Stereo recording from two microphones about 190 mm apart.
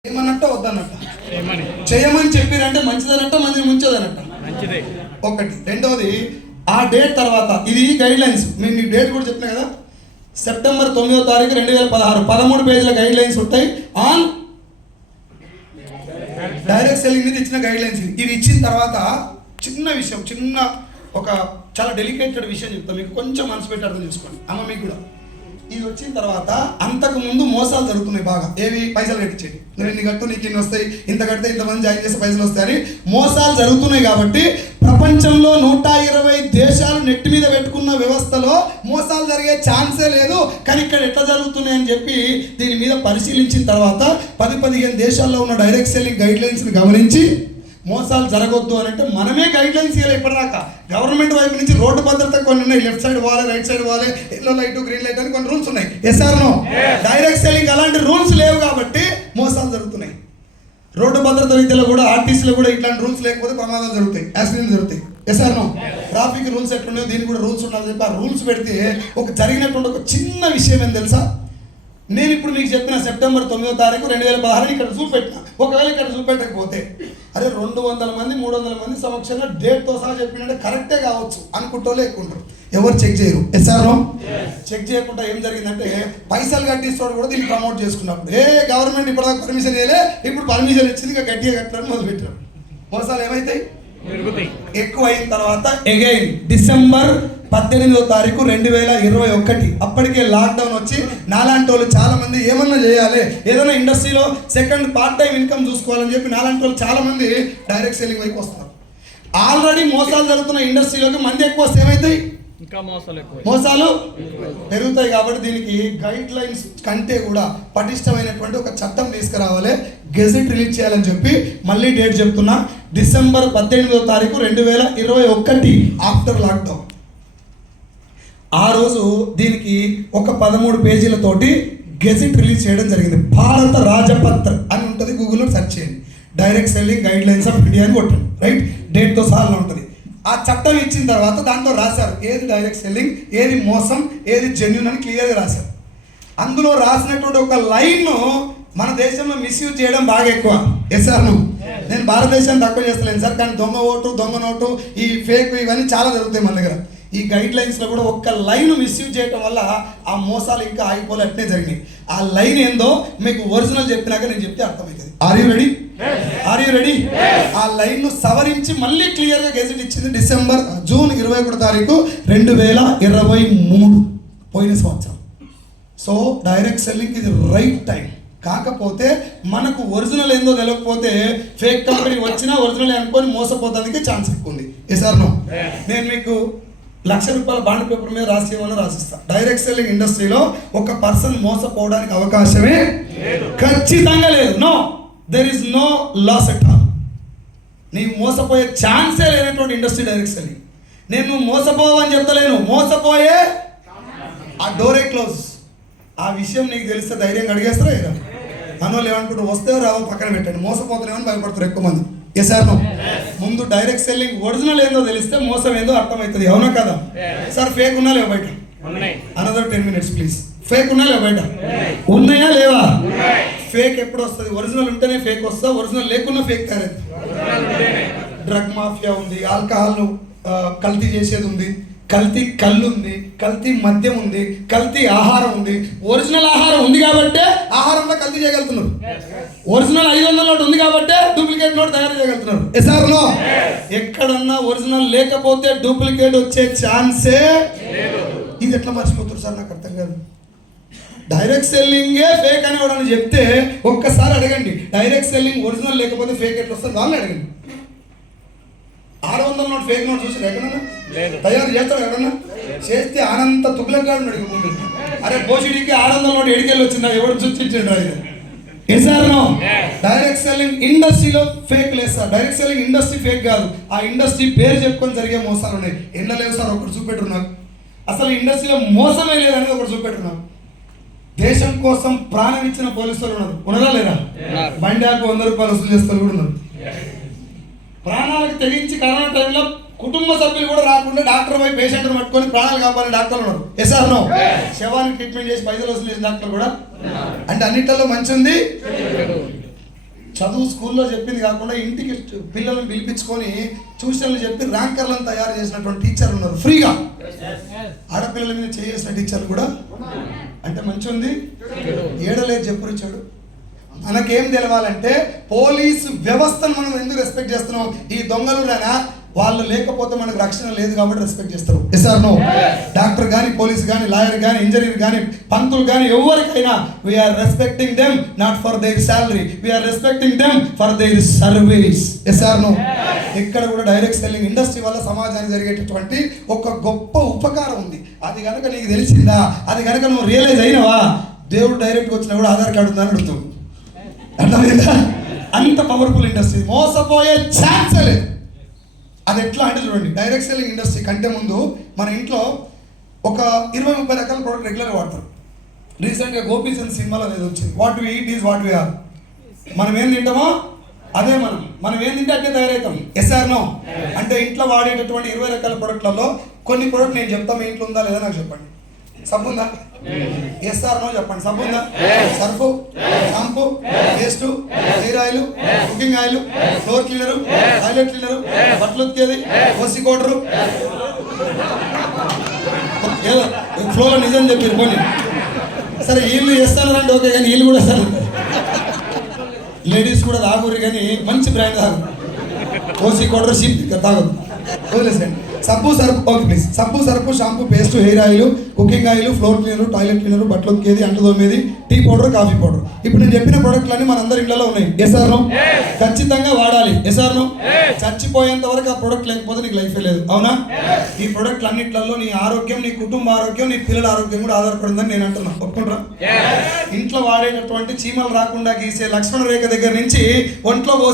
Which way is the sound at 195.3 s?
40° right (ahead or behind).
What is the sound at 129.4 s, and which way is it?
A man's voice, 30° right (ahead or behind).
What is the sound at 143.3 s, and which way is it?
Speech, 35° right (ahead or behind).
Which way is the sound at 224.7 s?
40° right (ahead or behind).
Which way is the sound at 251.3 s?
40° right (ahead or behind).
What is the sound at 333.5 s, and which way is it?
A man's voice, 35° right (ahead or behind).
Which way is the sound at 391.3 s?
35° right (ahead or behind).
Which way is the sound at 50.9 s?
40° right (ahead or behind).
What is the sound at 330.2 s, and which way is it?
A man's voice, 35° right (ahead or behind).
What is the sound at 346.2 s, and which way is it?
A man's voice, 35° right (ahead or behind).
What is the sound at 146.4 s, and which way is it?
Speech, 35° right (ahead or behind).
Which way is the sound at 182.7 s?
35° right (ahead or behind).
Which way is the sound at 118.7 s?
45° right (ahead or behind).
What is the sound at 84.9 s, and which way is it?
A man's voice, 35° right (ahead or behind).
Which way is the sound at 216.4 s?
35° right (ahead or behind).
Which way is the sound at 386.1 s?
35° right (ahead or behind).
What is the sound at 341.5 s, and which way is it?
A man's voice, 40° right (ahead or behind).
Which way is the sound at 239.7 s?
25° right (ahead or behind).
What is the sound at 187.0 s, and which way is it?
Speech, 35° right (ahead or behind).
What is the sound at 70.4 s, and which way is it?
A man's voice, 40° right (ahead or behind).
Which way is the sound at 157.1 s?
35° right (ahead or behind).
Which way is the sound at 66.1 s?
35° right (ahead or behind).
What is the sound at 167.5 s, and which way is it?
Speech, 35° right (ahead or behind).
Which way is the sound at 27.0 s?
40° right (ahead or behind).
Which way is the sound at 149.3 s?
35° right (ahead or behind).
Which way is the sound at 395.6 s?
35° right (ahead or behind).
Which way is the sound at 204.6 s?
40° right (ahead or behind).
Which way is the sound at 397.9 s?
35° right (ahead or behind).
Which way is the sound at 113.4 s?
40° right (ahead or behind).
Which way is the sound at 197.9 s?
40° right (ahead or behind).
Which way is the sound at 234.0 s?
30° right (ahead or behind).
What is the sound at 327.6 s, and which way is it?
A man's voice, 35° right (ahead or behind).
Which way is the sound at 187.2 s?
35° right (ahead or behind).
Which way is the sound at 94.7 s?
35° right (ahead or behind).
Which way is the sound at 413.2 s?
35° right (ahead or behind).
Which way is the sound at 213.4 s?
35° right (ahead or behind).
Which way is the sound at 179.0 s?
35° right (ahead or behind).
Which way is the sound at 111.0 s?
40° right (ahead or behind).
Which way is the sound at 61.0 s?
35° right (ahead or behind).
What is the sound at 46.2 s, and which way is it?
Speech, 40° right (ahead or behind).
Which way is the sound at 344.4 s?
35° right (ahead or behind).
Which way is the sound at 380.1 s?
40° right (ahead or behind).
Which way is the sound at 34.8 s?
35° right (ahead or behind).